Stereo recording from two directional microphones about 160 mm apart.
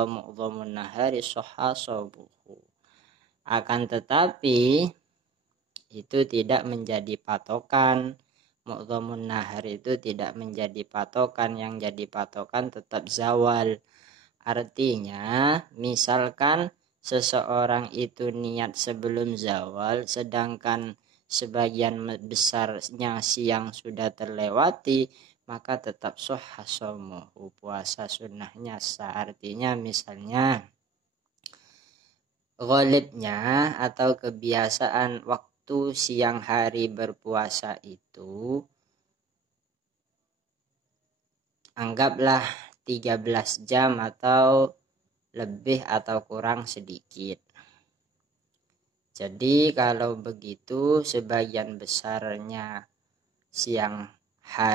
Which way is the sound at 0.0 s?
35° right (ahead or behind).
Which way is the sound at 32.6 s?
20° right (ahead or behind).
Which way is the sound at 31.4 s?
20° right (ahead or behind).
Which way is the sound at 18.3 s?
30° right (ahead or behind).